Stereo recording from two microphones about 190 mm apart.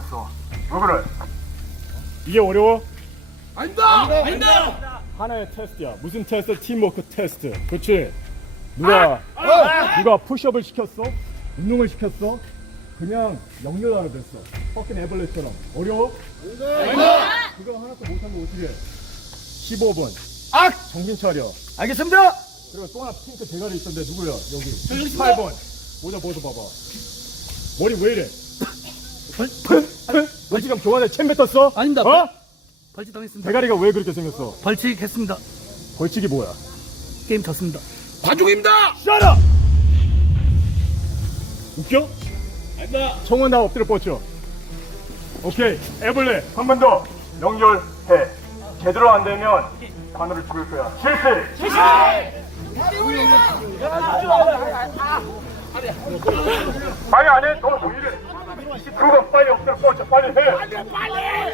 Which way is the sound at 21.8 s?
5° left (ahead or behind).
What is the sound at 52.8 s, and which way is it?
Speech, 55° left (ahead or behind).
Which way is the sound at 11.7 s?
65° right (ahead or behind).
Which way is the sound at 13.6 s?
65° right (ahead or behind).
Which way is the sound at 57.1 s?
5° right (ahead or behind).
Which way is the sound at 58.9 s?
65° left (ahead or behind).